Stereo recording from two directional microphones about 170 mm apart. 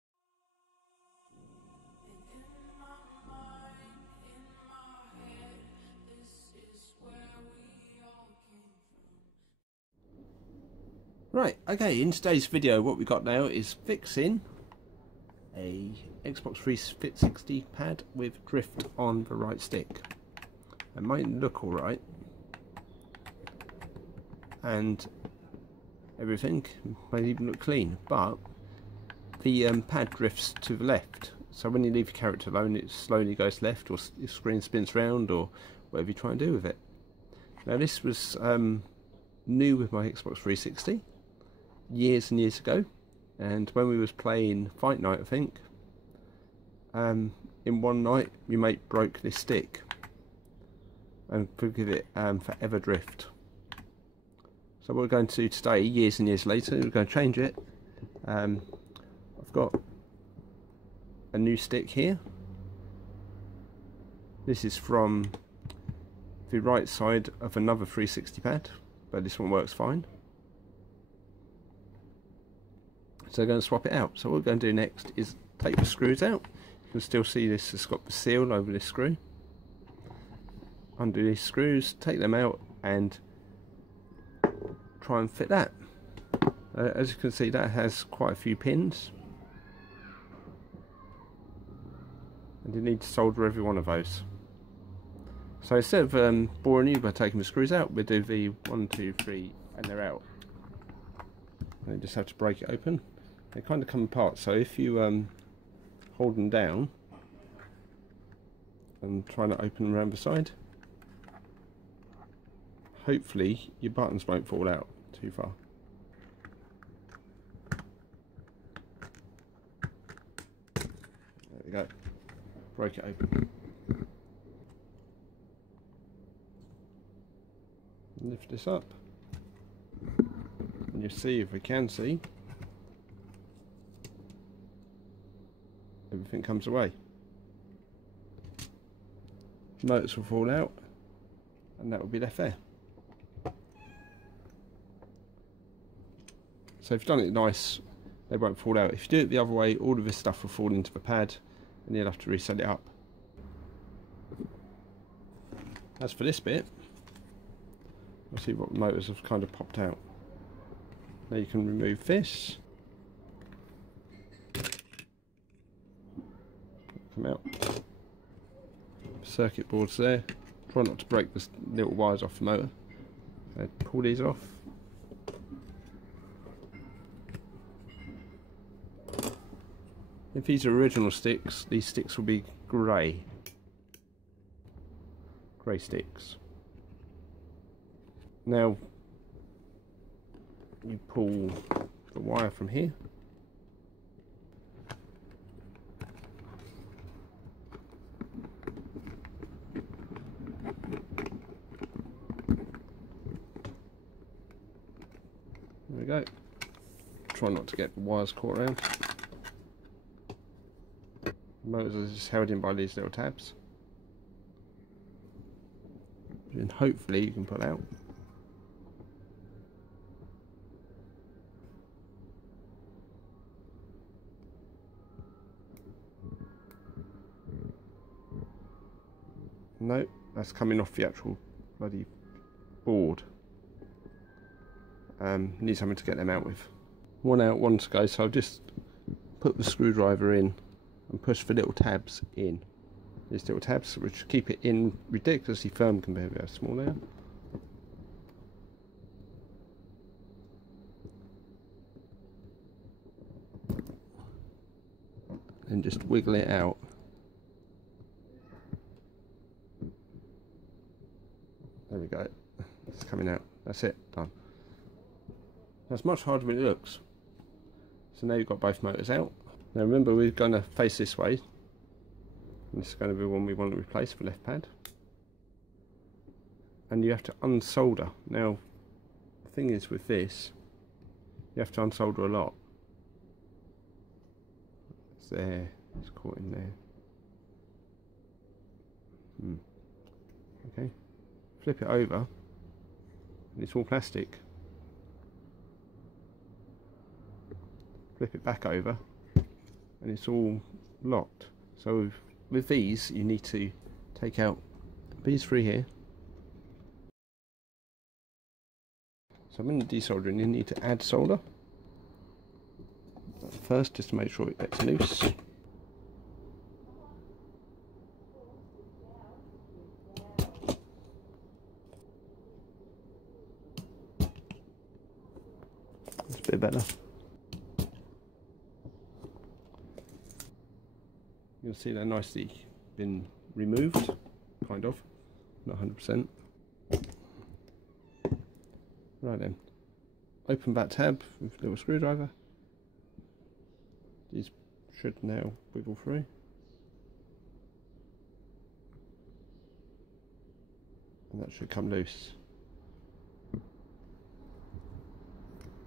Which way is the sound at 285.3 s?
20° right (ahead or behind).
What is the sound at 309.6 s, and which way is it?
Speech, 30° right (ahead or behind).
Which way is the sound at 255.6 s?
35° right (ahead or behind).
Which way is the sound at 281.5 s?
20° right (ahead or behind).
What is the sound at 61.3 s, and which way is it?
Speech, 20° right (ahead or behind).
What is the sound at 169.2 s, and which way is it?
Speech, 40° right (ahead or behind).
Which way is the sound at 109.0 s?
35° right (ahead or behind).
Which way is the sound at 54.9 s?
25° right (ahead or behind).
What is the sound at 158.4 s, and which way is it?
Speech, 30° right (ahead or behind).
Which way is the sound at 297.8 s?
20° right (ahead or behind).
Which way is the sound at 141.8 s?
35° right (ahead or behind).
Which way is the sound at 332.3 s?
35° right (ahead or behind).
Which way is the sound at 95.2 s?
15° right (ahead or behind).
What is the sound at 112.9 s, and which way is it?
Speech, 40° right (ahead or behind).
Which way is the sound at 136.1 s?
30° right (ahead or behind).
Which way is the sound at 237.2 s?
30° right (ahead or behind).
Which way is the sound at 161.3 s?
25° right (ahead or behind).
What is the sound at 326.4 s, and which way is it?
Typing, 15° left (ahead or behind).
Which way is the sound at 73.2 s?
20° right (ahead or behind).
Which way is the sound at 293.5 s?
15° right (ahead or behind).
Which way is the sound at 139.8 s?
35° right (ahead or behind).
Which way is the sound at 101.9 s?
40° right (ahead or behind).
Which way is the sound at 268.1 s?
30° right (ahead or behind).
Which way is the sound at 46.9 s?
25° right (ahead or behind).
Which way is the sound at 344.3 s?
30° right (ahead or behind).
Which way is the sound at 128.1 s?
35° right (ahead or behind).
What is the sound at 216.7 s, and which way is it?
Speech, 30° right (ahead or behind).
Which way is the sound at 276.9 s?
20° right (ahead or behind).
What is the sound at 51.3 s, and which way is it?
Speech, 20° right (ahead or behind).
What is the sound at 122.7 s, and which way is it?
Speech, 40° right (ahead or behind).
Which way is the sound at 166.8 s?
30° right (ahead or behind).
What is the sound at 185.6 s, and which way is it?
Speech, 25° right (ahead or behind).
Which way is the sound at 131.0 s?
35° right (ahead or behind).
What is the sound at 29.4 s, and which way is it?
Speech, 25° right (ahead or behind).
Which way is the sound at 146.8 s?
35° right (ahead or behind).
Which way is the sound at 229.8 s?
20° right (ahead or behind).